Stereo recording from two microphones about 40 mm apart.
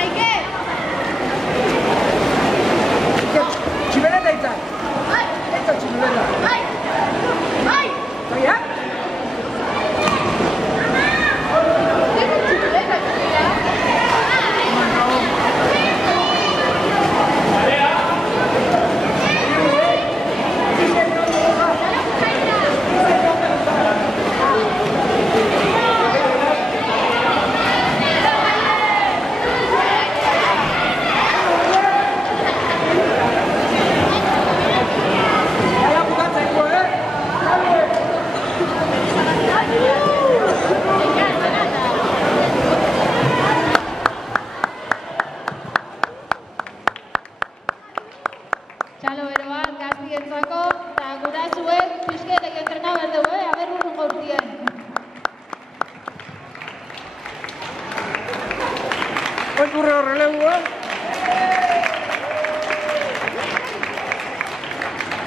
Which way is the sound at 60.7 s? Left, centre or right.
Centre.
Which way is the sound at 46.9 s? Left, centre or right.
Centre.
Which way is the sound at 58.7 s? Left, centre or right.
Centre.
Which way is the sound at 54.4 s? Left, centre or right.
Centre.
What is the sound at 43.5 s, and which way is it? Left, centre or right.
Music, centre.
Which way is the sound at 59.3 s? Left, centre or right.
Centre.